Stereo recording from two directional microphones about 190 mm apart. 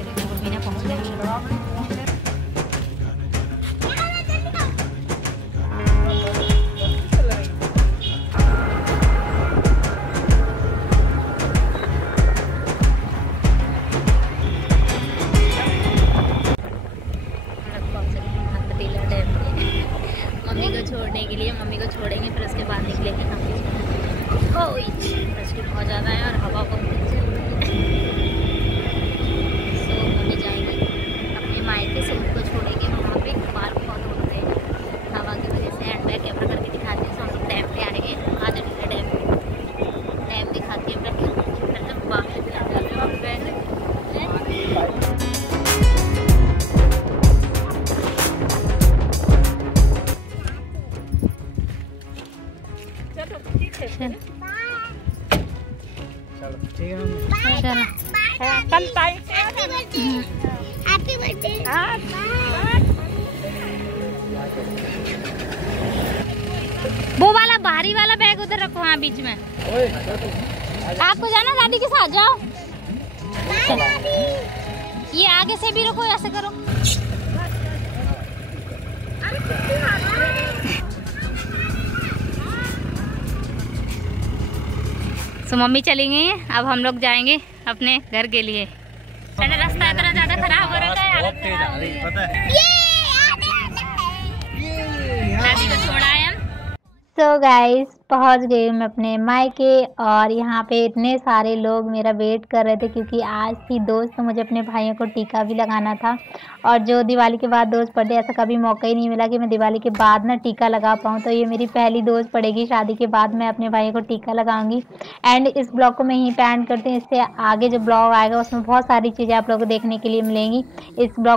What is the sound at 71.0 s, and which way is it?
Speech, 15° left (ahead or behind).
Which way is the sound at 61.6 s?
Centre (ahead or behind).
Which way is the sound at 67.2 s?
15° left (ahead or behind).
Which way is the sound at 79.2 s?
10° left (ahead or behind).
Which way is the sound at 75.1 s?
15° left (ahead or behind).